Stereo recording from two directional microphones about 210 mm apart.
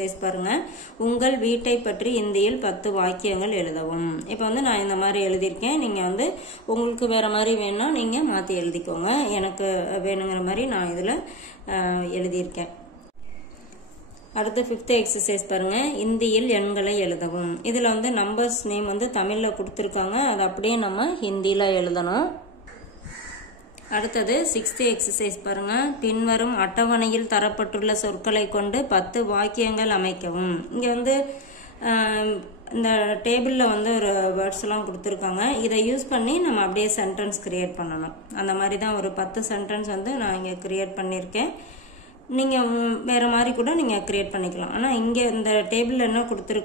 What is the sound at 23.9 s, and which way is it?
Speech, 45° left (ahead or behind).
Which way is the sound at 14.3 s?
30° left (ahead or behind).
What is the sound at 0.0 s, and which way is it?
A woman's voice, 35° left (ahead or behind).